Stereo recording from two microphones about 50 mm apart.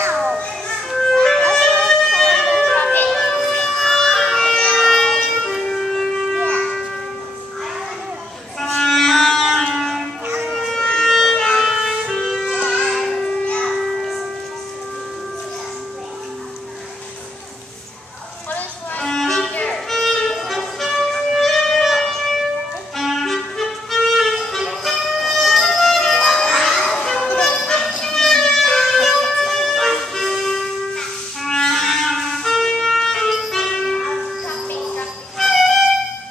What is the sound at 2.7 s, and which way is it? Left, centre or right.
Music, left.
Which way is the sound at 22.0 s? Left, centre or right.
Centre.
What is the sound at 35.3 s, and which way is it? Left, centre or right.
Music, centre.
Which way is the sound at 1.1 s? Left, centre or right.
Centre.